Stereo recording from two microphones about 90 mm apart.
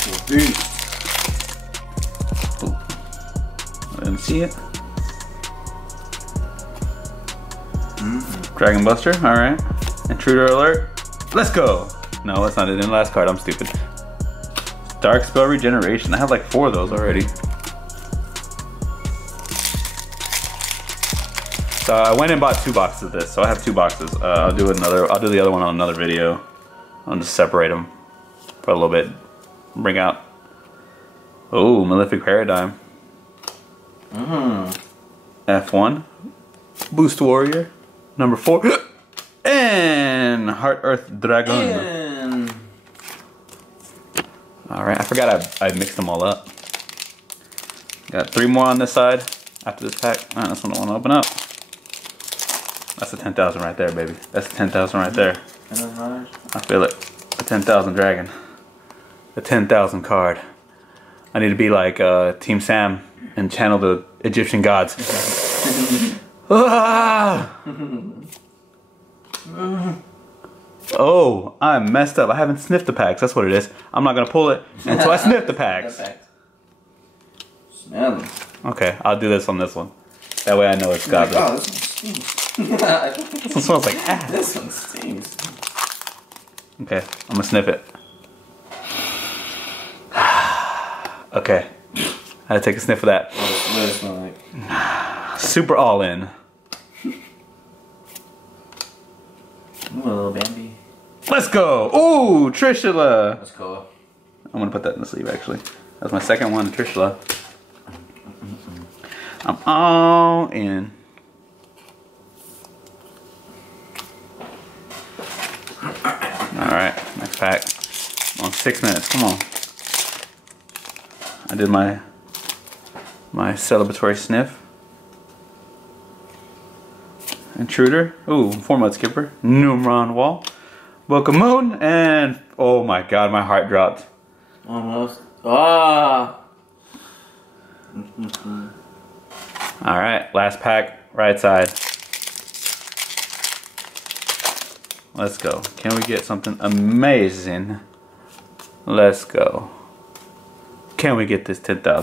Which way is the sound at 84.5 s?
15° left (ahead or behind).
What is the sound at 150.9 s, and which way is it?
Speech, centre (ahead or behind).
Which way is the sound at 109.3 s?
10° right (ahead or behind).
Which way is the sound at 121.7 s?
Centre (ahead or behind).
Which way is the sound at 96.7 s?
15° left (ahead or behind).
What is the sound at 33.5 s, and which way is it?
Tick-tock, 20° left (ahead or behind).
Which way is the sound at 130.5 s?
15° left (ahead or behind).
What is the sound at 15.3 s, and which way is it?
Speech, centre (ahead or behind).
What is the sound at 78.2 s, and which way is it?
Speech, 5° right (ahead or behind).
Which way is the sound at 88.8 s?
20° left (ahead or behind).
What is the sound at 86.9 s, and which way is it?
Speech, 5° left (ahead or behind).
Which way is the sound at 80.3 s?
5° left (ahead or behind).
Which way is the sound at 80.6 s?
5° left (ahead or behind).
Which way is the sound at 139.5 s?
5° right (ahead or behind).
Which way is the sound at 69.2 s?
20° left (ahead or behind).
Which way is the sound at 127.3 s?
10° left (ahead or behind).